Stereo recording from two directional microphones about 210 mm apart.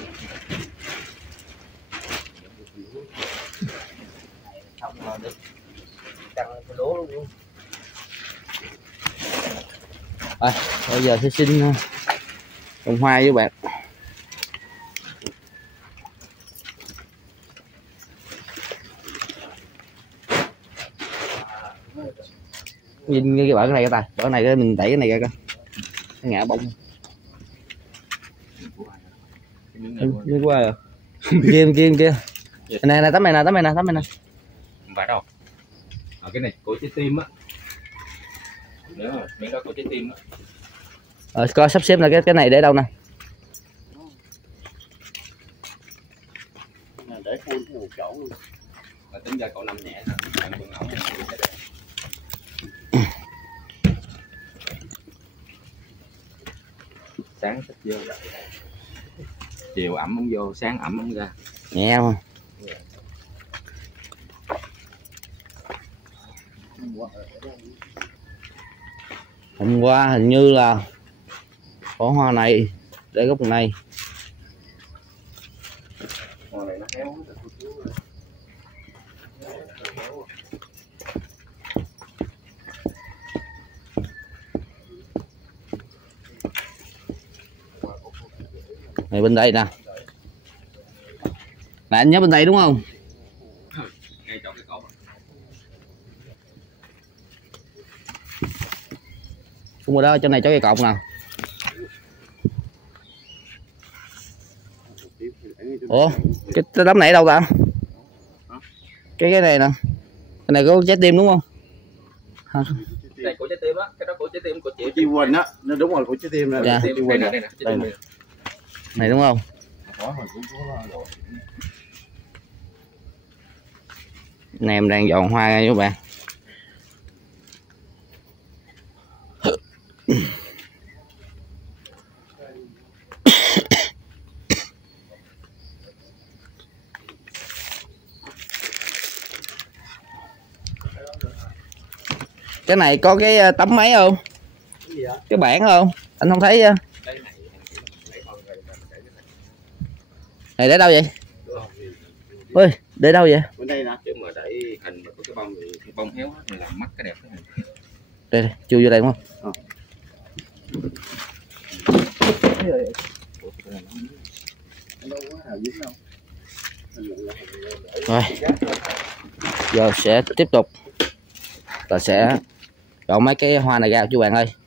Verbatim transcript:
Xong rồi được căng cái lúa luôn. À, bây giờ sẽ xin trồng hoa với bạn. Nhìn cái bờ cái này coi ta, bờ này mình đẩy cái này ra coi, cái ngã bông. Đi qua rồi. Kia kia kia. Này này tấm này nè, tấm này nè, tấm này nè. Không phải đâu. Ở cái này của trái tim á. Đúng rồi, miếng đó của trái tim á. Ờ, coi sắp xếp là cái cái này để đâu nè. Để khui một chỗ luôn. Là tính ra cậu nằm nhẹ thôi. Bạn còn ổng sáng thích vô chiều ẩm không vô, sáng ẩm không ra, nhẹ không? Hôm qua hình như là có hoa này để gốc này, hoa này nó héo. Này bên đây nè, là anh nhớ bên đây đúng không? Ngay chỗ cái cột. Đúng rồi đó, chỗ này chỗ cái cột nè. Ủa, cái tấm này đâu ta? Cái cái này nè, cái này có trái tim đúng không? Hả? Cái này của trái tim á, cái đó của trái tim của chị Chi Quỳnh á, nó đúng rồi, của trái tim nè. Dạ. Chi Quỳnh đây nè, đây nè. Này đúng không? Này em đang dọn hoa nha các bạn. Cái này có cái tấm máy không? Cái bảng không? Anh không thấy chưa? Này để đâu vậy? Ôi, để đâu vậy? Bên đây nè, chứ mà để hình mà có cái bông thì cái bông héo hết thì làm mất cái đẹp này. Đây, đây, chui vô đây đúng không? Ờ. Rồi. Giờ sẽ tiếp tục là sẽ chọn mấy cái hoa này ra chú bạn ơi.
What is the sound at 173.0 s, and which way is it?
Speech, 20° right (ahead or behind).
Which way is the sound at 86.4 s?
45° right (ahead or behind).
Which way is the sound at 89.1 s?
20° right (ahead or behind).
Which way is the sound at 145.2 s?
30° right (ahead or behind).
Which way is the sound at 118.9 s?
45° right (ahead or behind).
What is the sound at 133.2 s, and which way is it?
Cough, 35° right (ahead or behind).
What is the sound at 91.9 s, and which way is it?
Speech, 35° right (ahead or behind).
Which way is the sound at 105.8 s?
35° right (ahead or behind).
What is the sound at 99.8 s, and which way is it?
Speech, 50° right (ahead or behind).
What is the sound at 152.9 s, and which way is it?
Speech, 10° right (ahead or behind).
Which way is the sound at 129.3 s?
20° right (ahead or behind).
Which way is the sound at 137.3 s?
45° right (ahead or behind).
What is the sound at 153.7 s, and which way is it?
Speech, 50° left (ahead or behind).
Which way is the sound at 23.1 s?
25° right (ahead or behind).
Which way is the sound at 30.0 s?
35° right (ahead or behind).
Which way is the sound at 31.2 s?
55° right (ahead or behind).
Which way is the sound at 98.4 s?
30° right (ahead or behind).